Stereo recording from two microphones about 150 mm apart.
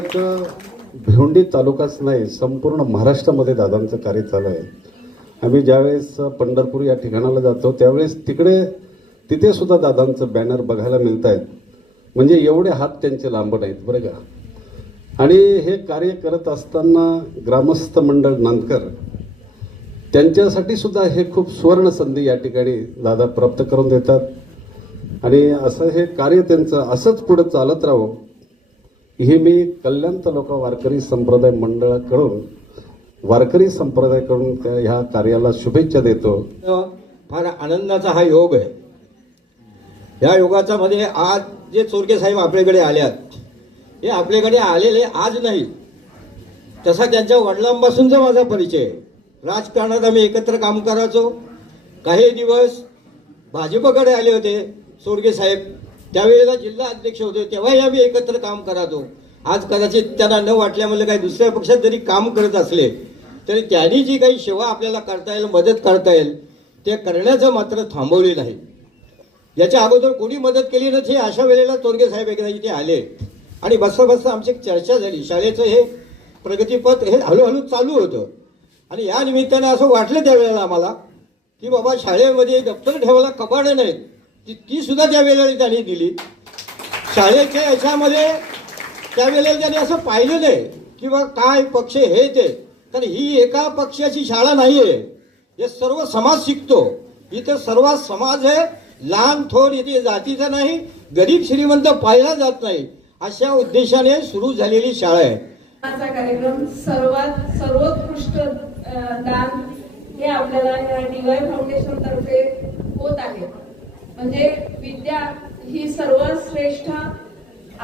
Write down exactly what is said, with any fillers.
भिवंडी तालुकाच नाही, संपूर्ण महाराष्ट्रामध्ये दादांचं कार्य चालू आहे. आम्ही ज्यावेळेस पंढरपूर या ठिकाणाला जातो त्यावेळेस तिकडे तिथे सुद्धा दादांचं बॅनर बघायला मिळत आहेत. म्हणजे एवढे हात त्यांचे लांब नाहीत बरं का. आणि हे कार्य करत असताना ग्रामस्थ मंडळ नांदकर त्यांच्यासाठी सुद्धा हे खूप सुवर्ण संधी या ठिकाणी दादा प्राप्त करून देतात. आणि असं हे कार्य त्यांचं असंच पुढे चालत राहावं हे मी कल्याण तालुका वारकरी संप्रदाय मंडळाकडून वारकरी संप्रदायाकडून त्या ह्या कार्याला शुभेच्छा देतो. फार आनंदाचा हा योग आहे. या योगाचा मध्ये आज जे चोरके साहेब आपल्याकडे आल्यात हे आपल्याकडे आलेले आज नाही, तसा त्यांच्या वडिलांपासूनचा माझा परिचय. राजकारणात आम्ही एकत्र काम करायचो. काही दिवस भाजपकडे आले होते चोरके साहेब, त्यावेळेला जिल्हा अध्यक्ष होते, तेव्हाही आम्ही एकत्र काम करायचो. आज कदाचित त्यांना न वाटल्यामुळे काही दुसऱ्या पक्षात जरी काम करत असले तरी त्यांनी जी काही सेवा आपल्याला करता येईल, मदत करता येईल, ते करण्याचं मात्र थांबवले नाही. याच्या अगोदर कोणी मदत केली नव्हती. अशा वेळेला चोरके साहेब एकदा इथे आले आणि बसता बसता आमची चर्चा झाली. शाळेचं हे प्रगतीपथ हे हळूहळू चालू होतं आणि या निमित्तानं असं वाटलं त्यावेळेला आम्हाला की बाबा शाळेमध्ये दप्तर ठेवायला कपाट नाहीत, ती ती सुद्धा त्यावेळेला त्यांनी दिली. शाळेच्या याच्यामध्ये त्यावेळेला त्यांनी असं पाहिलं नाही की बा काय पक्ष हे ते, तर ही एका पक्षाची शाळा नाही आहे. हे सर्व समाज शिकतो. इथं सर्व समाज आहे. लहान थोर इथे जातीचा नाही, गरीब श्रीमंत पाहिला जात नाही, अशा उद्देशाने सुरू झालेली शाळा आहे. आजचा कार्यक्रम सर्वात सर्वोत्कृष्ट दान हे आपल्याला या डीवाय फाउंडेशन तर्फे होत आहे. म्हणजे विद्या ही सर्वश्रेष्ठ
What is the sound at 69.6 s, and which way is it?
A man's voice, 50° right (ahead or behind).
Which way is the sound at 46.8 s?
45° right (ahead or behind).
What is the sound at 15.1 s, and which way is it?
A man's voice, 30° right (ahead or behind).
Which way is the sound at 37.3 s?
45° right (ahead or behind).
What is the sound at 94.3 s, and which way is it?
A man's voice, 45° right (ahead or behind).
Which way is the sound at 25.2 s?
30° right (ahead or behind).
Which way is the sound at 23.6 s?
30° right (ahead or behind).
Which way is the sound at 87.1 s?
50° right (ahead or behind).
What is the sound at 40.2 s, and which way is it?
A man's voice, 45° right (ahead or behind).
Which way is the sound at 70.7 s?
45° right (ahead or behind).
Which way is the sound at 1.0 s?
30° right (ahead or behind).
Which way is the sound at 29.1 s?
30° right (ahead or behind).